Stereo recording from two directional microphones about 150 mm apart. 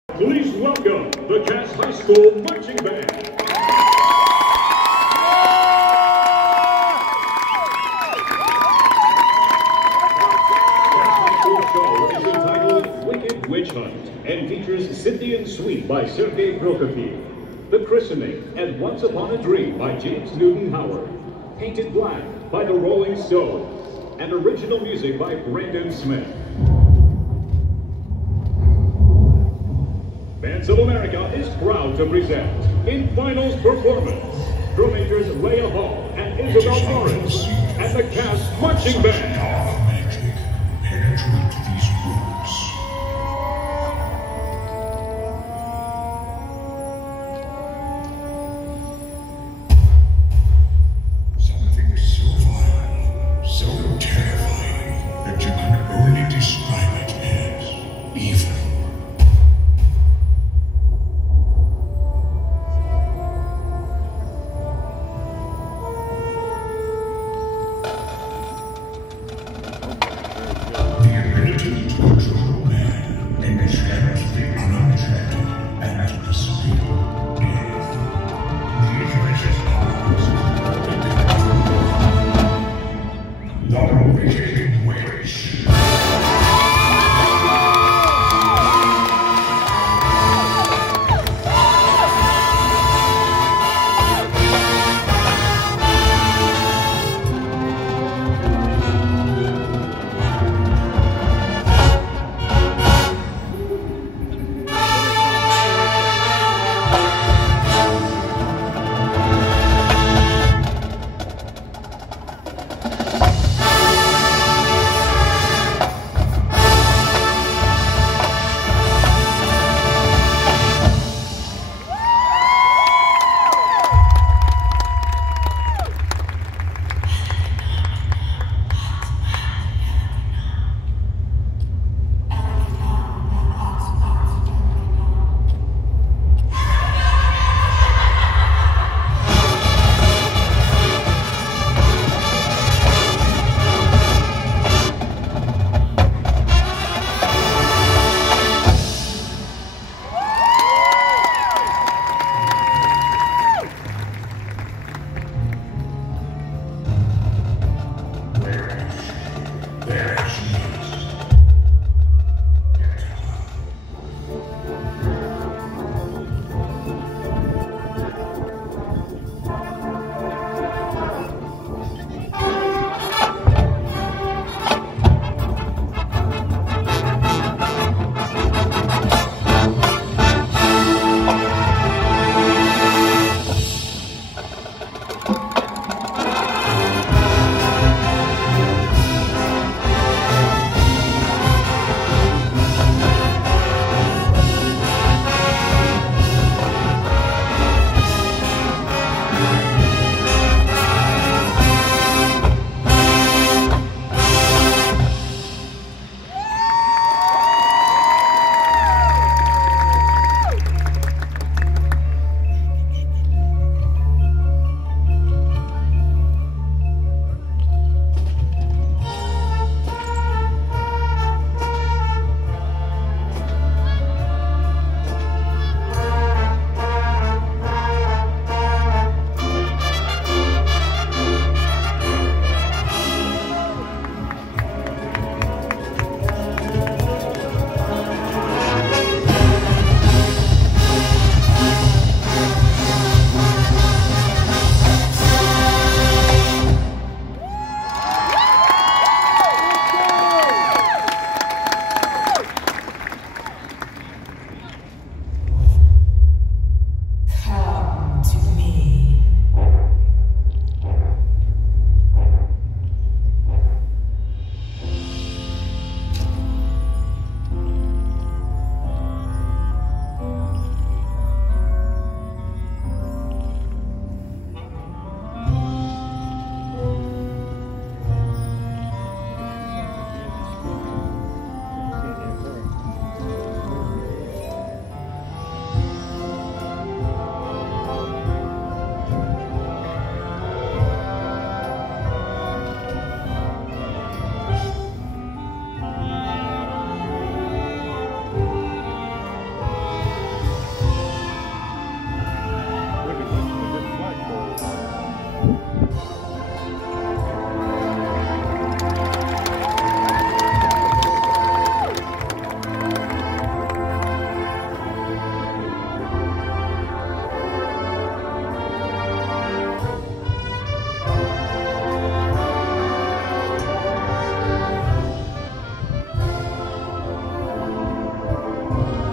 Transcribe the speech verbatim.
Please welcome the Cass High School Marching Band. Witch Hunt and features Scythian Suite by Sergei Prokofiev, The Christening and Once Upon a Dream by James Newton Howard, Painted Black by the Rolling Stones, and original music by Brandon Smith. Bands of America is proud to present in finals performance drum majors Leah Hall and Isabel Morris and the Cass Marching Band.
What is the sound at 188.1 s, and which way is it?
Music, 10° left (ahead or behind).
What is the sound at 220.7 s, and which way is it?
Music, 25° left (ahead or behind).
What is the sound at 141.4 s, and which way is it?
Music, centre (ahead or behind).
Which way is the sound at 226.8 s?
15° left (ahead or behind).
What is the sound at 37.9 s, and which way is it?
A man's voice, 90° right.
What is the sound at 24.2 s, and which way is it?
A man's voice, 90° right.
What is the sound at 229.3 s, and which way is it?
Music, centre (ahead or behind).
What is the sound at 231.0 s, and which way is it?
Brass instrument, centre (ahead or behind).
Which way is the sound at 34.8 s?
90° right.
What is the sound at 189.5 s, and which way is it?
Music, 5° left (ahead or behind).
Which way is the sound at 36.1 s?
90° right.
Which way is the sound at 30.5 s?
90° right.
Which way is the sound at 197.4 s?
5° left (ahead or behind).